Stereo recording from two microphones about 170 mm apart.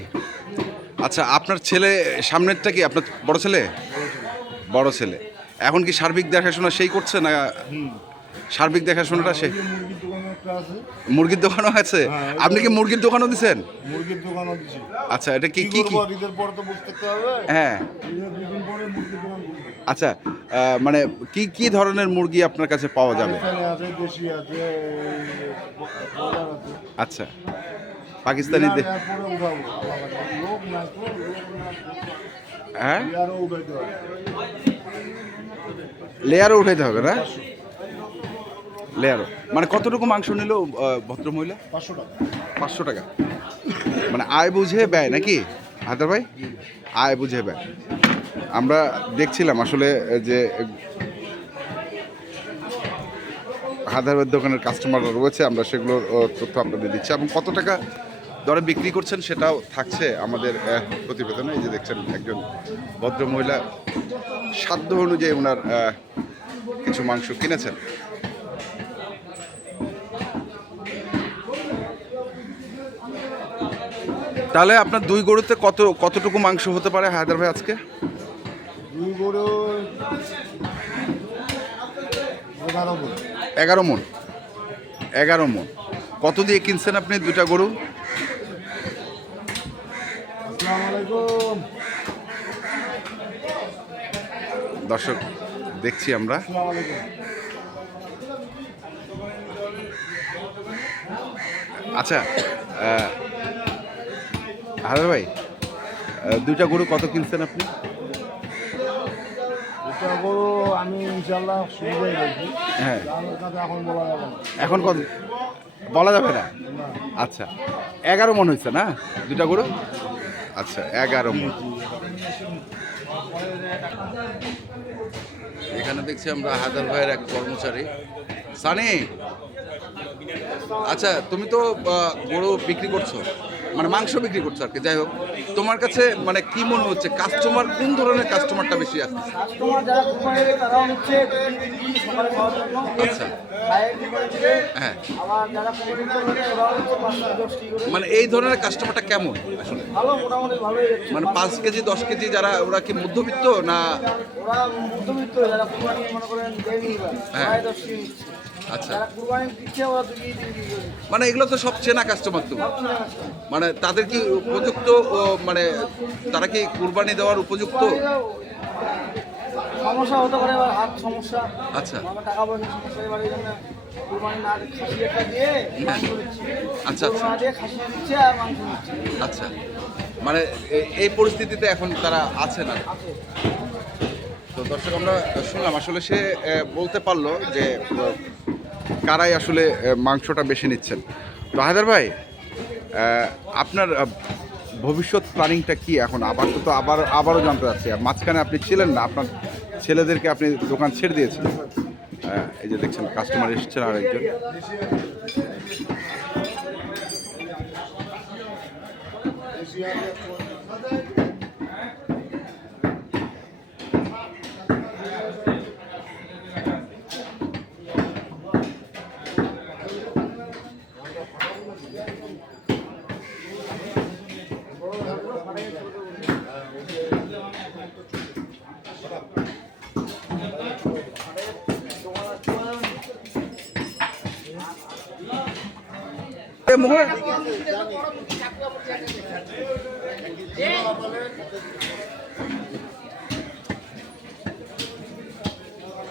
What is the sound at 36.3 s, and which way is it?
A man's voice, 5° left (ahead or behind).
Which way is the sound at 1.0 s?
Centre (ahead or behind).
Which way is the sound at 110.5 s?
15° left (ahead or behind).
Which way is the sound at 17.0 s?
15° left (ahead or behind).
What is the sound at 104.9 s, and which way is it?
Speech, 5° left (ahead or behind).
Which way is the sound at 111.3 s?
10° left (ahead or behind).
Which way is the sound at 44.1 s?
Centre (ahead or behind).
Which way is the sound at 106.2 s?
5° left (ahead or behind).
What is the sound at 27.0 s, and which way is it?
A man's voice, centre (ahead or behind).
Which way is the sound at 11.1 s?
5° left (ahead or behind).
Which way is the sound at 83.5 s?
5° left (ahead or behind).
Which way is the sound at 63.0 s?
5° left (ahead or behind).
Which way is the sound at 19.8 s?
5° right (ahead or behind).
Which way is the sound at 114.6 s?
10° left (ahead or behind).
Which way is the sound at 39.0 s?
5° right (ahead or behind).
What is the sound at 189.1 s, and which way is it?
Speech, 5° left (ahead or behind).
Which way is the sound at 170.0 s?
5° right (ahead or behind).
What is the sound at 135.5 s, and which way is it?
A man's voice, 5° right (ahead or behind).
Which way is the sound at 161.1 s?
Centre (ahead or behind).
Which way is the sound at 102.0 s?
5° left (ahead or behind).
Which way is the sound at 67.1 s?
Centre (ahead or behind).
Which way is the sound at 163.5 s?
5° right (ahead or behind).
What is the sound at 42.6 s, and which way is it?
A man's voice, 5° left (ahead or behind).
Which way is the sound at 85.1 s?
5° left (ahead or behind).